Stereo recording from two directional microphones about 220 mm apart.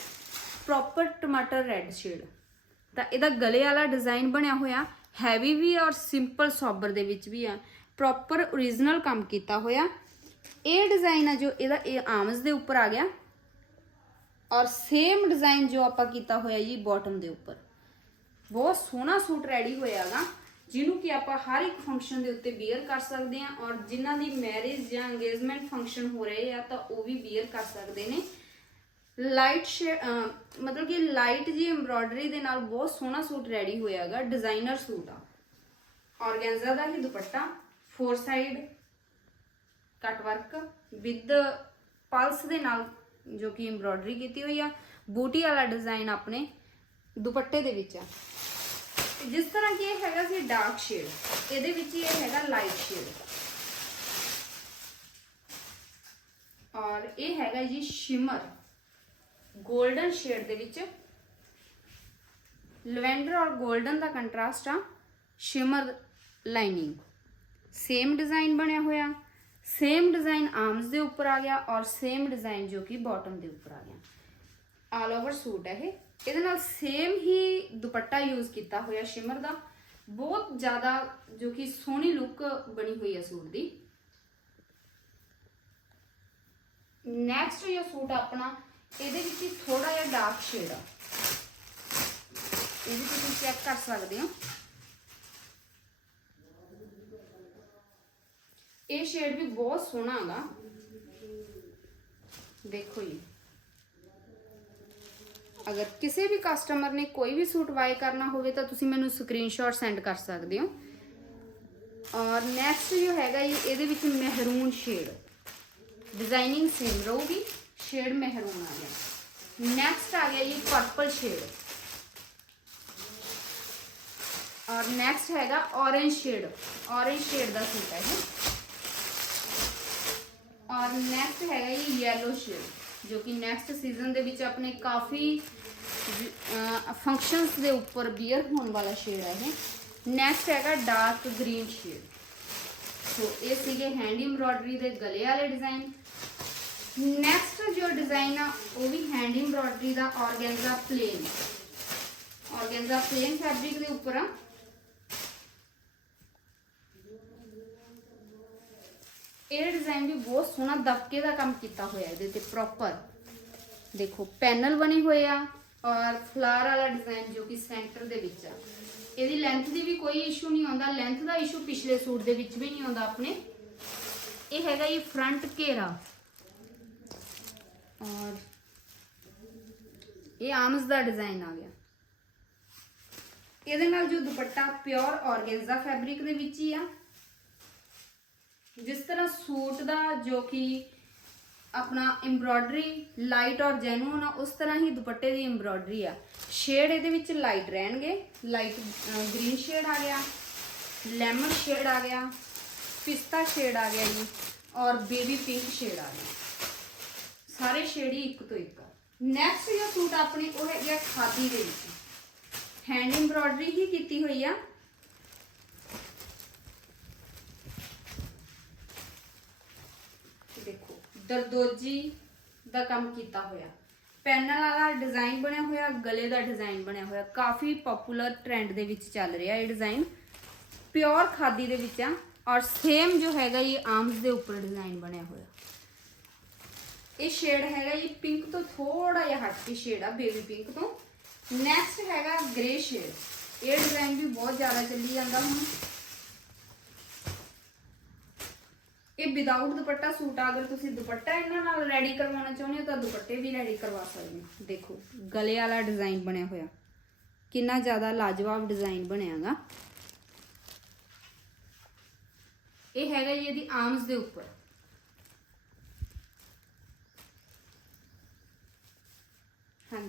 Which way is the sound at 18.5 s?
5° right (ahead or behind).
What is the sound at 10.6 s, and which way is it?
A woman's voice, 25° right (ahead or behind).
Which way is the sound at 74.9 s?
5° right (ahead or behind).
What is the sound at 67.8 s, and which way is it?
A woman's voice, centre (ahead or behind).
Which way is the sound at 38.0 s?
Centre (ahead or behind).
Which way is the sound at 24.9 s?
Centre (ahead or behind).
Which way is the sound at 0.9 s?
5° right (ahead or behind).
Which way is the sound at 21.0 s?
Centre (ahead or behind).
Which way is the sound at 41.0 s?
5° right (ahead or behind).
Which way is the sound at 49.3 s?
Centre (ahead or behind).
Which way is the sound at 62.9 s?
5° right (ahead or behind).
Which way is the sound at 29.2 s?
Centre (ahead or behind).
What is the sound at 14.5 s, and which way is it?
A woman's voice, 25° right (ahead or behind).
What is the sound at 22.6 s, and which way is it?
A woman's voice, centre (ahead or behind).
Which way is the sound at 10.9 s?
5° right (ahead or behind).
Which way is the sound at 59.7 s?
Centre (ahead or behind).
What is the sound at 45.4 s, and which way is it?
A woman's voice, 5° right (ahead or behind).